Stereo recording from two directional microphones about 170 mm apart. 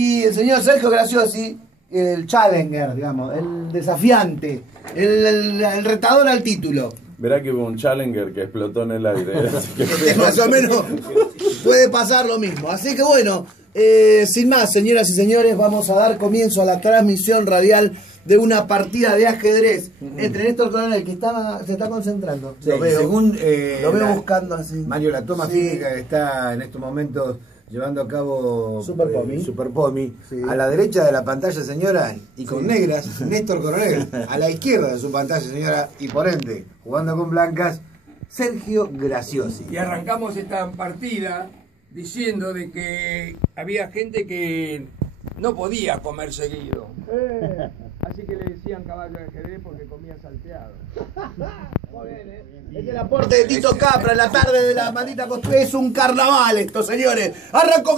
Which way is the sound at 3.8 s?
50° left (ahead or behind).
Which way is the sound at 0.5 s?
25° right (ahead or behind).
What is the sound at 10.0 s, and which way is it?
A man's voice, 50° left (ahead or behind).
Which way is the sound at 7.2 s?
15° left (ahead or behind).